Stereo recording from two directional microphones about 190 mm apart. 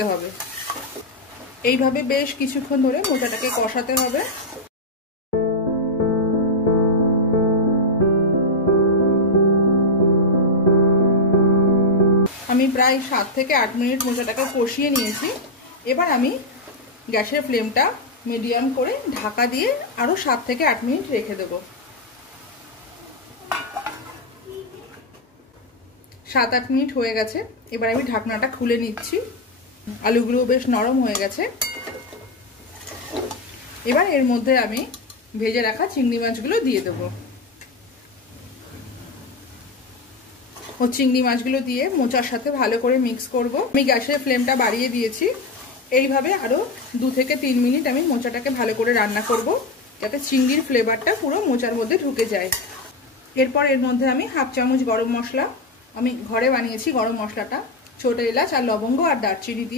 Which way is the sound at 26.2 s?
50° left (ahead or behind).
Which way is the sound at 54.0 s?
55° left (ahead or behind).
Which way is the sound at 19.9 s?
50° left (ahead or behind).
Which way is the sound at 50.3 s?
45° left (ahead or behind).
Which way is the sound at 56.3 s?
50° left (ahead or behind).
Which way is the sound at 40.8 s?
45° left (ahead or behind).